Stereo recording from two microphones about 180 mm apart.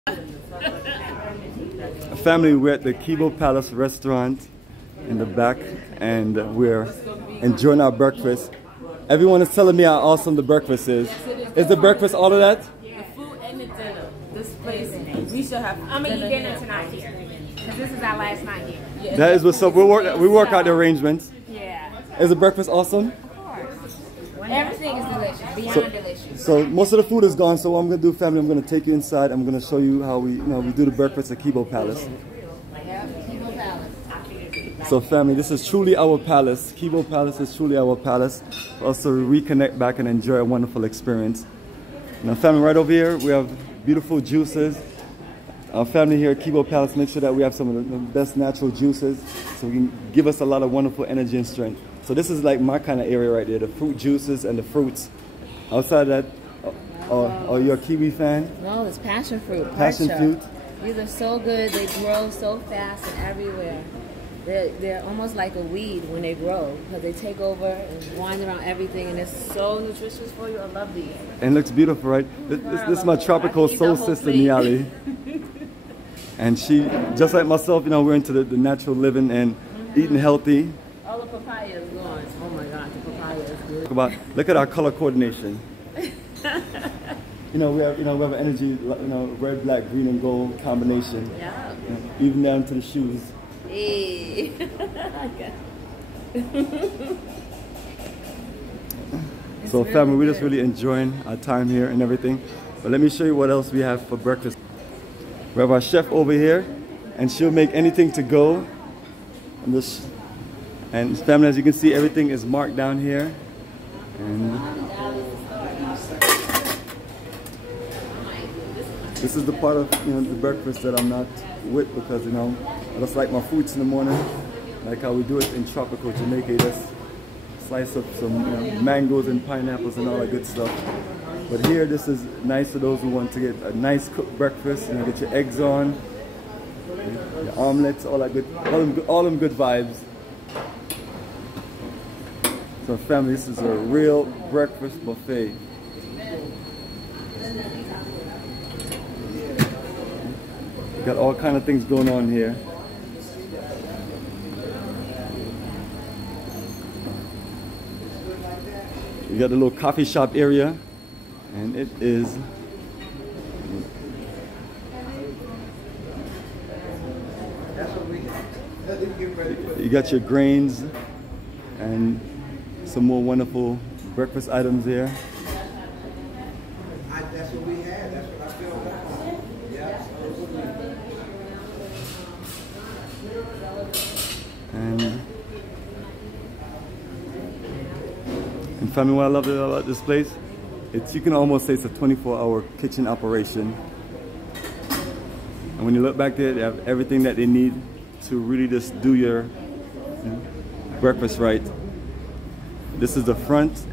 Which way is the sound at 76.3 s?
Centre (ahead or behind).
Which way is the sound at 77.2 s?
10° left (ahead or behind).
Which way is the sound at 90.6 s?
25° left (ahead or behind).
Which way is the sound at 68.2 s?
50° right (ahead or behind).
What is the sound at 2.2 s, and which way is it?
A man's voice, centre (ahead or behind).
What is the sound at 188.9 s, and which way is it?
Speech, centre (ahead or behind).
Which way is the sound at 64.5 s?
45° right (ahead or behind).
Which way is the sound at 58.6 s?
65° right (ahead or behind).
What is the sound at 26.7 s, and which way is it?
A man's voice, 25° right (ahead or behind).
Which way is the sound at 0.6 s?
50° left (ahead or behind).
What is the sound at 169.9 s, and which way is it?
Speech, 5° right (ahead or behind).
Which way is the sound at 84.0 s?
Centre (ahead or behind).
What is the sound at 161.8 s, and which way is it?
Speech, 5° right (ahead or behind).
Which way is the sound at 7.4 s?
20° right (ahead or behind).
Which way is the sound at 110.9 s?
Centre (ahead or behind).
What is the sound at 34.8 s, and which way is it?
A man's voice, 30° right (ahead or behind).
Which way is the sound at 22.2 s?
30° right (ahead or behind).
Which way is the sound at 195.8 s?
10° right (ahead or behind).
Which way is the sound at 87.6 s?
25° left (ahead or behind).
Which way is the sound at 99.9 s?
5° left (ahead or behind).